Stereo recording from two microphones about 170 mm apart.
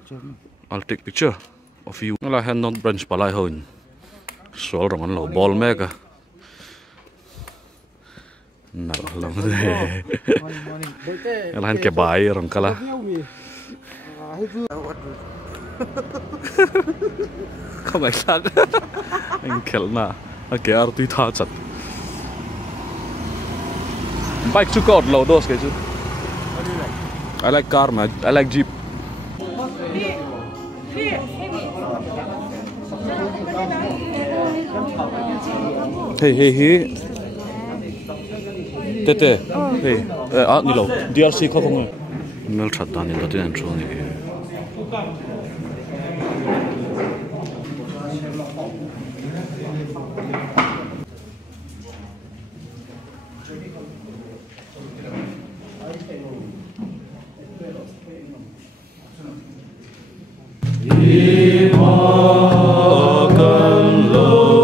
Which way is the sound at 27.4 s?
20° left (ahead or behind).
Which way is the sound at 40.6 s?
35° left (ahead or behind).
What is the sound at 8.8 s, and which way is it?
Speech, 10° left (ahead or behind).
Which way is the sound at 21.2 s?
10° left (ahead or behind).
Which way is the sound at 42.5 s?
10° left (ahead or behind).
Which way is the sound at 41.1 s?
55° left (ahead or behind).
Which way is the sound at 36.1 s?
25° left (ahead or behind).